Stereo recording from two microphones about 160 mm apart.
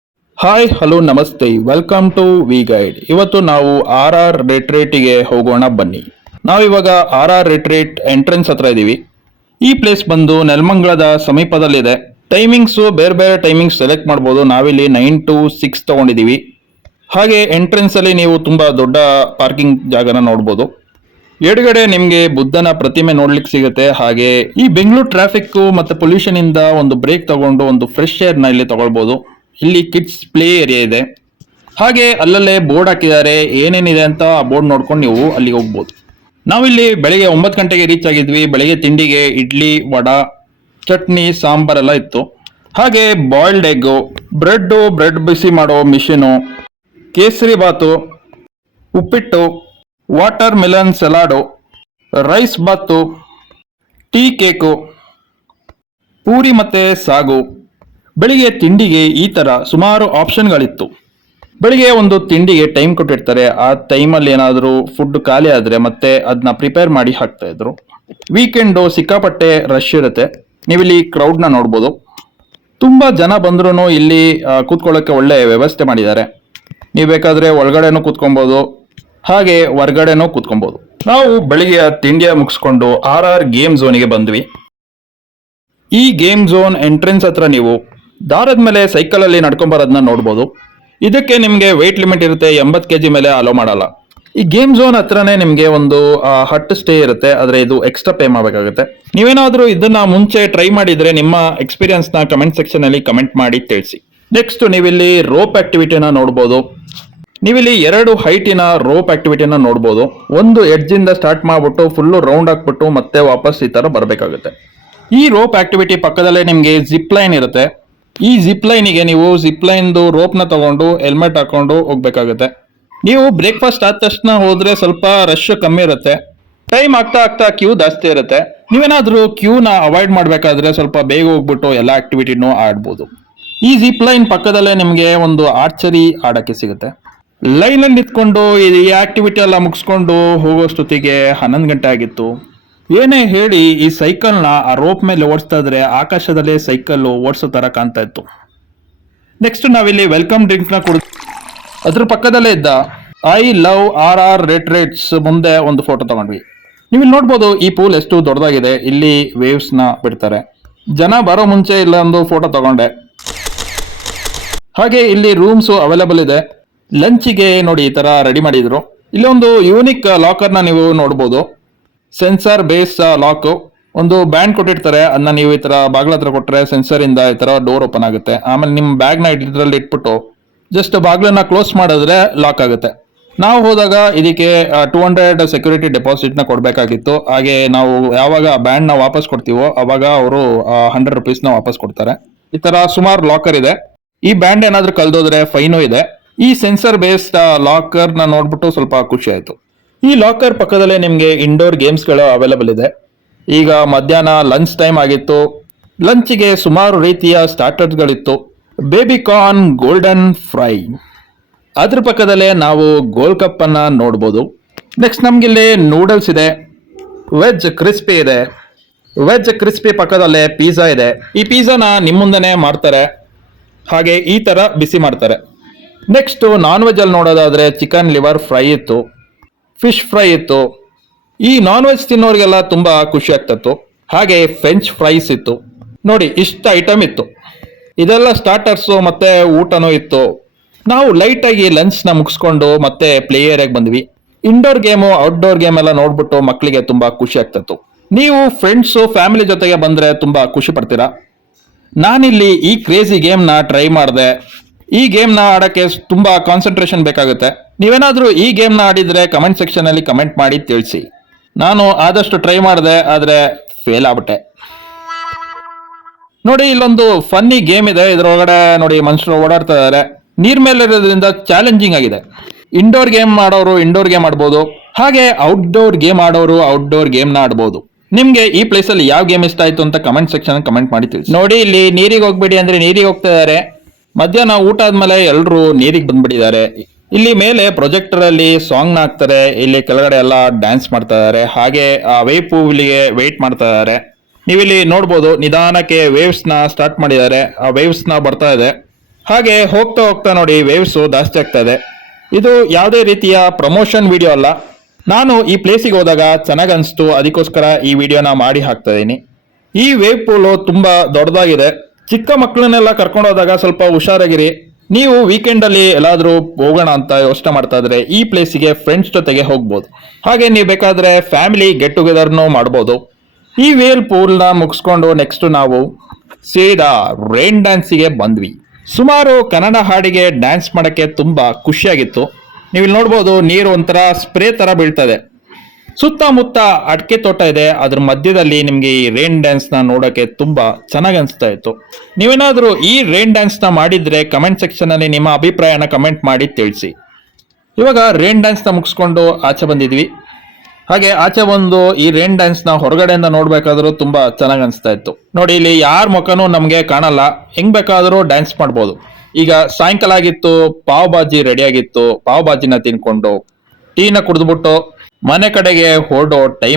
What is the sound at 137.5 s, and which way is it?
Speech, 45° right (ahead or behind).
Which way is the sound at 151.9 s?
35° right (ahead or behind).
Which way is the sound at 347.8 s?
35° right (ahead or behind).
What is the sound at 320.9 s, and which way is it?
A man's voice, 45° right (ahead or behind).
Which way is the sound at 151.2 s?
Centre (ahead or behind).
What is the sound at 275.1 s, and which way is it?
A man's voice, 35° right (ahead or behind).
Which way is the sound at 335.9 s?
45° right (ahead or behind).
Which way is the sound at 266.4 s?
40° right (ahead or behind).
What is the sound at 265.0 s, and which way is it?
Music, centre (ahead or behind).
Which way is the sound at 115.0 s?
35° right (ahead or behind).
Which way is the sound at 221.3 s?
45° right (ahead or behind).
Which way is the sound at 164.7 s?
35° right (ahead or behind).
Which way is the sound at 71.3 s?
20° right (ahead or behind).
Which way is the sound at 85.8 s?
40° right (ahead or behind).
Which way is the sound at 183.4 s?
40° right (ahead or behind).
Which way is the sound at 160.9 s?
35° right (ahead or behind).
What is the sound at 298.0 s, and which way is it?
A man's voice, 50° right (ahead or behind).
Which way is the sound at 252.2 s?
45° right (ahead or behind).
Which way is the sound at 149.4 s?
50° right (ahead or behind).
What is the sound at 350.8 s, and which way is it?
A man's voice, 25° right (ahead or behind).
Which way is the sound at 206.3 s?
45° right (ahead or behind).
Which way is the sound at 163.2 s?
Centre (ahead or behind).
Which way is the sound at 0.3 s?
40° right (ahead or behind).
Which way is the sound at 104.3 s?
30° right (ahead or behind).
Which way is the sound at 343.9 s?
45° right (ahead or behind).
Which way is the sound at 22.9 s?
40° right (ahead or behind).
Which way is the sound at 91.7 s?
40° right (ahead or behind).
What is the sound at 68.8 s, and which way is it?
Speech, 30° right (ahead or behind).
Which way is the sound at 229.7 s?
40° right (ahead or behind).